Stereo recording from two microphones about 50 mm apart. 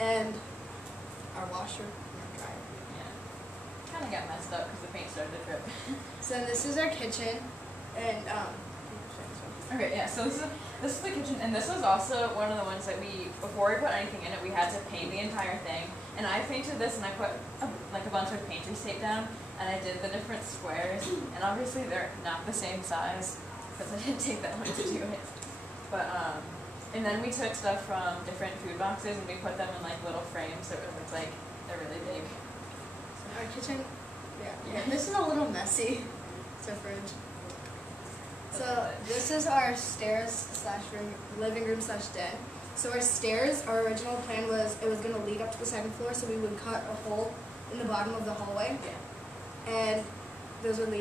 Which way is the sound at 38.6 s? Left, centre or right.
Centre.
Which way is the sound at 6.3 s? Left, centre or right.
Centre.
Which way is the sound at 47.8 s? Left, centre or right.
Centre.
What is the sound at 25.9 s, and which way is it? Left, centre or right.
A woman's voice, centre.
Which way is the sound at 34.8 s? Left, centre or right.
Centre.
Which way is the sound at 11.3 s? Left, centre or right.
Centre.